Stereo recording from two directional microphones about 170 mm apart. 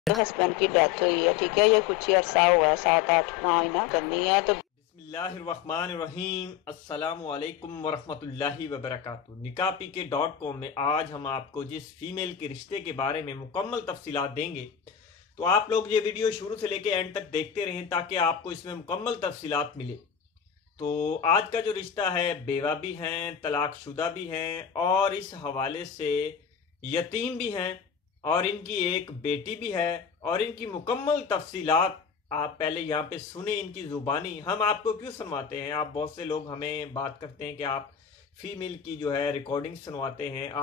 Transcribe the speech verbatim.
Husband की death हुई है, ठीक है, ये कुछ ही अरसा हुआ है, सात आठ महीना करनी है। तो बिस्मिल्लाहिर्रहमानिर्रहीम, अस्सलामुअलैकुम वरहमतुल्लाहि वबरकातुहू। निकाह पी के डॉट कॉम में आज हम आपको जिस फीमेल के रिश्ते के बारे में मुकम्मल तफसीलात देंगे, तो आप लोग ये वीडियो शुरू से लेके एंड तक देखते रहें ताकि आपको इसमें मुकम्मल तफसीलात मिले। तो आज का जो रिश्ता है, बेवा भी हैं, तलाकशुदा भी हैं और इस हवाले से यतीम भी हैं और इनकी एक बेटी भी है और इनकी मुकम्मल तफसीलात आप पहले यहाँ पे सुने इनकी ज़ुबानी। हम आपको क्यों सुनवाते हैं, आप बहुत से लोग हमें बात करते हैं कि आप फीमेल की जो है रिकॉर्डिंग सुनवाते हैं,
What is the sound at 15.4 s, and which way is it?
A man's voice, 25° left (ahead or behind).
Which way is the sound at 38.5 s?
25° left (ahead or behind).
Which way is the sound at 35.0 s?
20° left (ahead or behind).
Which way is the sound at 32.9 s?
30° left (ahead or behind).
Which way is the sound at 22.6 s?
20° left (ahead or behind).